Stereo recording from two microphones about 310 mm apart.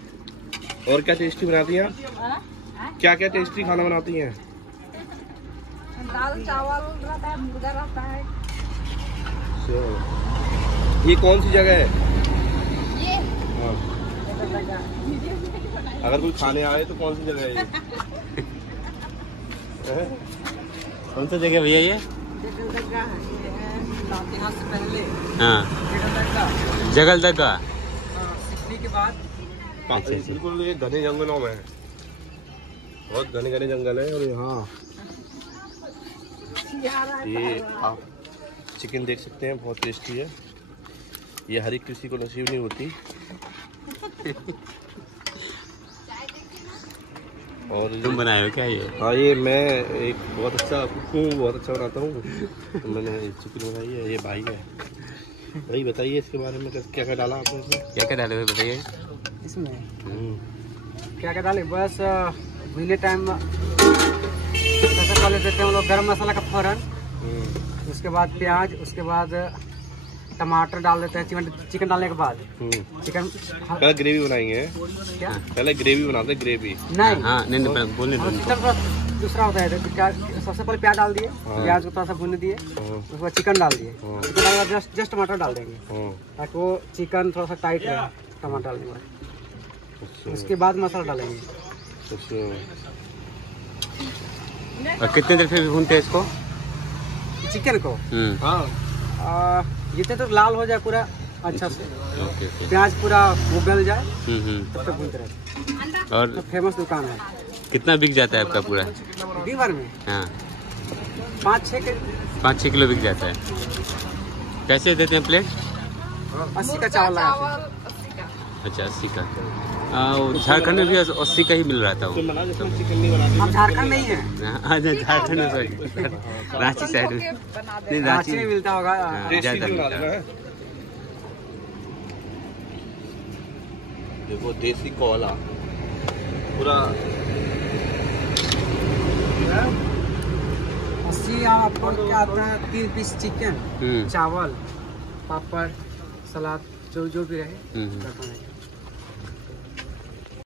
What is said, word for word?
और क्या टेस्टी बनाती हैं आप? क्या क्या टेस्टी खाना बनाती हैं? दाल चावल रहता है, मुर्गा रहता है। ये कौन सी जगह है? ये हाँ। अगर कोई खाने आए तो कौन सी जगह है ये? कौन सा जगह भैया ये? पहले हाँ जगल दग्गा के बाद बिल्कुल ये घने जंगलों में है, बहुत घने घने जंगल है। और यहाँ ये आप चिकन देख सकते हैं, बहुत टेस्टी है। ये हर एक किसी को नसीब नहीं होती। और तुम बनाए हो क्या ये? हाँ ये मैं एक बहुत अच्छा कुक हूँ, बहुत अच्छा बनाता हूँ, तो मैंने चिकन बनाई है। ये भाई है, भाई बताइए इसके बारे में, क्या क्या डाला आपने इसमें? क्या क्या डाले हुए बताइए इसमें? क्या क्या डाले? बस भुने टाइम सबसे पहले देते हैं हम लोग गरम मसाला का फौरन, उसके बाद प्याज, उसके बाद टमाटर डाल देते हैं चिकन चिकन डालने के बाद। चिकन पहले ग्रेवी बनाएंगे क्या? पहले ग्रेवी बनाते हैं। ग्रेवी नहीं हाँ, नहीं, नहीं, बोलने दूसरा होता है। सबसे पहले प्याज डाल दिए, प्याज को थोड़ा सा भून दिए, उसके बाद चिकन डाल दिए, चिकन डालने के बाद जस्ट जस्ट टमाटर डाल देंगे ताकि वो चिकन थोड़ा सा टाइट रहे टमाटर डालने के बाद। उसके बाद मसाला डालेंगे। और कितने देर फिर भूनते हैं इसको चिकन को? हाँ जितने तो लाल हो जाए पूरा अच्छा से, ओके, ओके। प्याज पूरा वो गल जाए तब तक भूनते रहते। और तो फेमस दुकान है। कितना बिक जाता है आपका पूरा दिन भर में? हाँ पाँच छः किलो पाँच छः किलो बिक जाता है। कैसे देते हैं प्लेट? अस्सी का चावल लगाते हैं। अच्छा अस्सी का। झारखंड में भी अस्सी का ही मिल रहा था वो। हम झारखंड में ही है। झारखंड में सॉरी रांची साइड में नहीं, रांची में मिलता होगा ज्यादा। देखो देसी कोला पूरा अस्सी। आपको क्या आता है? तीन पीस चिकन, चावल, पापड़, सलाद, जो जो भी रहे।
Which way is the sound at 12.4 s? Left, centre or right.
Left.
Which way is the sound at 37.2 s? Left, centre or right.
Left.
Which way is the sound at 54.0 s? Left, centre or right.
Left.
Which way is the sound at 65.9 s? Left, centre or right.
Centre.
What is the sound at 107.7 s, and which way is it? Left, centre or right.
Speech, centre.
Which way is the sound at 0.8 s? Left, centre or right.
Left.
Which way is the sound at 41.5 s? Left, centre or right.
Left.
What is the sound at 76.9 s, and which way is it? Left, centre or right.
Speech, centre.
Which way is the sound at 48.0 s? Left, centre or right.
Centre.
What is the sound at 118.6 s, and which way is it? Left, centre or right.
Speech, centre.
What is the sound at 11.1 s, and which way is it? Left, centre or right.
Speech, left.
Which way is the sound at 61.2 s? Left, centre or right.
Centre.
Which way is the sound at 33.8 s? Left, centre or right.
Right.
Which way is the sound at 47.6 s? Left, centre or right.
Left.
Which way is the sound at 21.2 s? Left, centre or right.
Centre.